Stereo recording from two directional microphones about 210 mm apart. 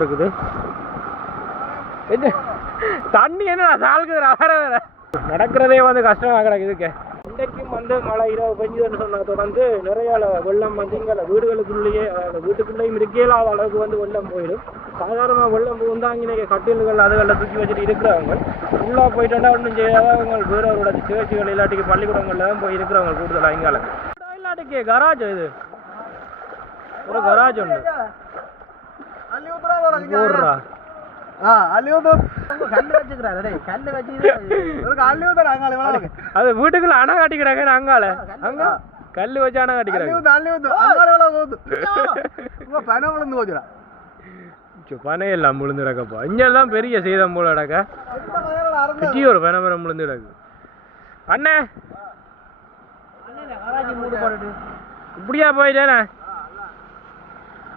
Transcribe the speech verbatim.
இருக்குது. தண்ணி என்ன சாலுக்குதுடா வேற வேற நடக்கிறதே வந்து கஷ்டமாக கிடக்குதுக்கு. இன்றைக்கும் வந்து மழை இரவு பெஞ்சதுன்னு சொன்ன தொடர்ந்து நிறைய வெள்ளம் வந்து இங்கே வீடுகளுக்குள்ளேயே வீட்டுக்குள்ளேயும் இருக்கையிலாத அளவுக்கு வந்து வெள்ளம் போயிடும். சாதாரணமாக வெள்ளம் புகுந்தாங்க இன்னைக்கு கட்டில்கள் அதுகளில் தூக்கி வச்சுட்டு இருக்கிறவங்க ஃபுல்லாக போயிட்டா ஒன்றும் செய்யாதவங்க வேறவரோட சேர்ச்சிகள் இல்லாட்டிக்கு பள்ளிக்கூடங்கள்ல தான் போய் இருக்கிறவங்க கூடுதலாக இங்கால இல்லாட்டிக்கு கராஜ் இது ஒரு கராஜ் உண்டு போடுறா அது வீட்டுக்குள்ள அணை காட்டிக்கிறாங்க அங்கால அங்க கல்லு வச்சு அணை காட்டிக்கிறாங்க. பனையெல்லாம் முழுந்து கிடக்கப்பா. இங்கெல்லாம் பெரிய சேதம் போல கிடக்க ஒரு பனைமரம் முழுந்து கிடக்கு. அண்ணே இப்படியா போயிட்டேண்ணே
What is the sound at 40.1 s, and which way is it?
A man's voice, 50° left (ahead or behind).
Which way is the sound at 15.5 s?
Centre (ahead or behind).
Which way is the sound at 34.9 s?
50° left (ahead or behind).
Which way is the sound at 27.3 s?
5° right (ahead or behind).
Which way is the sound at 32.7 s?
20° left (ahead or behind).